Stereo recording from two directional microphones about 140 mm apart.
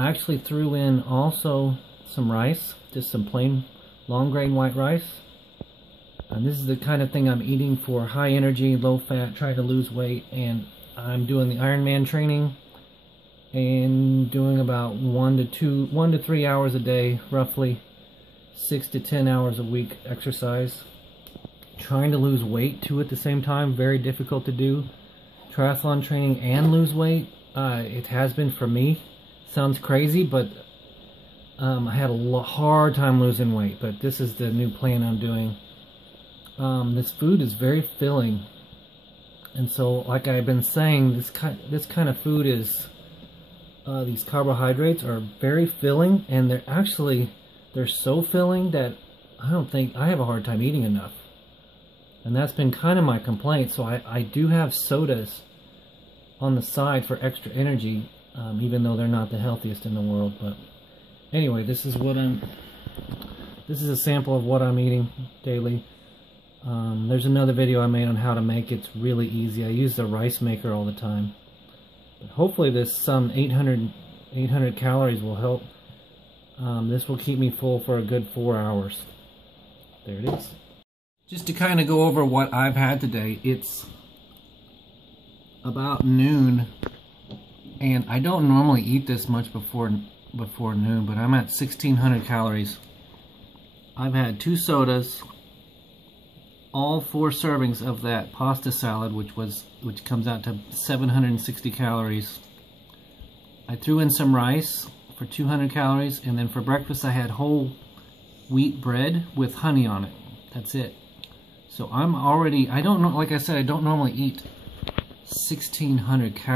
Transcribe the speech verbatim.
I actually threw in also some rice, just some plain long grain white rice. And this is the kind of thing I'm eating for high energy, low fat, trying to lose weight. And I'm doing the Ironman training and doing about one to two, one to three hours a day, roughly six to ten hours a week exercise. Trying to lose weight too at the same time, very difficult to do. Triathlon training and lose weight, uh, it has been for me. Sounds crazy, but um, I had a hard time losing weight, but this is the new plan I'm doing. Um, this food is very filling, and so like I've been saying, this kind, this kind of food is, uh, these carbohydrates are very filling, and they're actually, they're so filling that I don't think, I have a hard time eating enough. And that's been kind of my complaint, so I, I do have sodas on the side for extra energy, um, even though they're not the healthiest in the world. But anyway, this is what I'm, this is a sample of what I'm eating daily. Um, there's another video I made on how to make it. It's really easy. I use the rice maker all the time. But hopefully this some eight hundred, eight hundred calories will help. Um, this will keep me full for a good four hours. There it is. Just to kind of go over what I've had today, it's about noon, and I don't normally eat this much before before noon, but I'm at sixteen hundred calories. I've had two sodas, all four servings of that pasta salad, which was which comes out to seven hundred sixty calories. I threw in some rice for two hundred calories, and then for breakfast I had whole wheat bread with honey on it. That's it. So I'm already, I don't know, like I said, I don't normally eat sixteen hundred calories.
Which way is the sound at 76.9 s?
30° left (ahead or behind).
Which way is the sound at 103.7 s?
10° left (ahead or behind).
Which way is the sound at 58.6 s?
25° left (ahead or behind).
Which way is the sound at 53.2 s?
25° left (ahead or behind).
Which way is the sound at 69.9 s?
25° left (ahead or behind).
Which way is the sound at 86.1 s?
5° left (ahead or behind).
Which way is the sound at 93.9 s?
5° left (ahead or behind).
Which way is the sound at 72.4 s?
25° left (ahead or behind).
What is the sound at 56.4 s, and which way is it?
Speech, 20° left (ahead or behind).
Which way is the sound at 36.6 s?
25° left (ahead or behind).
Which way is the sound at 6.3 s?
20° left (ahead or behind).